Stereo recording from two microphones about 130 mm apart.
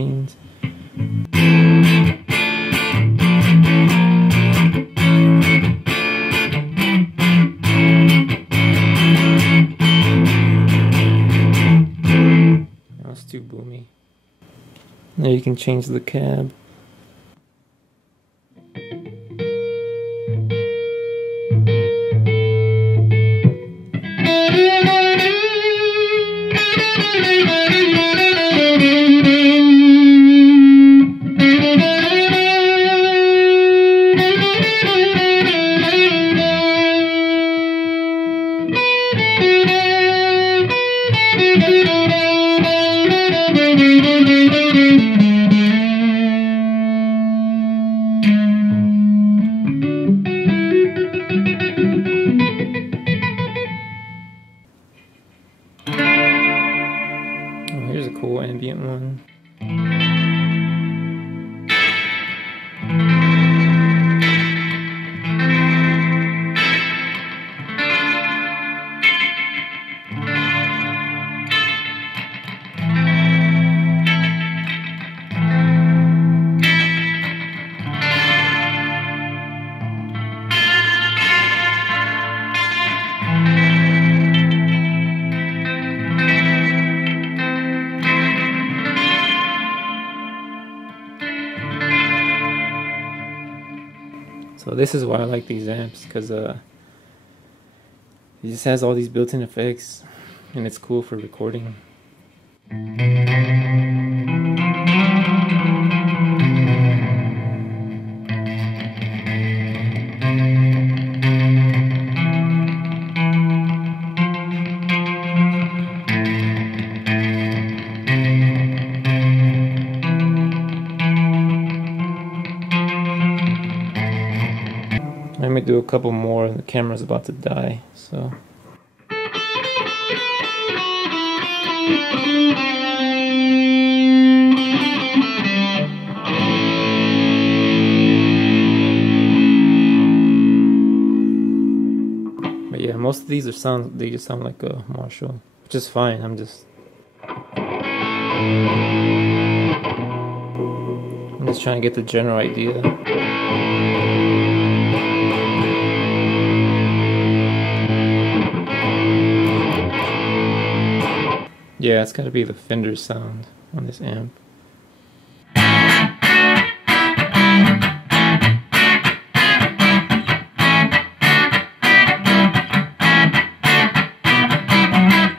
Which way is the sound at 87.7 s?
Centre (ahead or behind).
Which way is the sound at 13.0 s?
30° right (ahead or behind).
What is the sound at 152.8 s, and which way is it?
Music, centre (ahead or behind).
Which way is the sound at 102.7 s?
Centre (ahead or behind).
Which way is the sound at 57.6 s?
30° right (ahead or behind).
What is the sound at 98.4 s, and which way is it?
Speech, 30° right (ahead or behind).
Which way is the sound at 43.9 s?
Centre (ahead or behind).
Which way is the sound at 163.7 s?
45° right (ahead or behind).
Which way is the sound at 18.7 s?
Centre (ahead or behind).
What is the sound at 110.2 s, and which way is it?
Music, centre (ahead or behind).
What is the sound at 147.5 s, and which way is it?
Music, centre (ahead or behind).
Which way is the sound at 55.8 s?
Centre (ahead or behind).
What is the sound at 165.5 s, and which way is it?
Music, centre (ahead or behind).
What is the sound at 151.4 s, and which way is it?
Speech, 35° right (ahead or behind).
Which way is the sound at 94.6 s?
30° right (ahead or behind).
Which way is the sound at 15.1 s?
45° right (ahead or behind).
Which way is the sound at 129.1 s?
Centre (ahead or behind).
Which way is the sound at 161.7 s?
35° right (ahead or behind).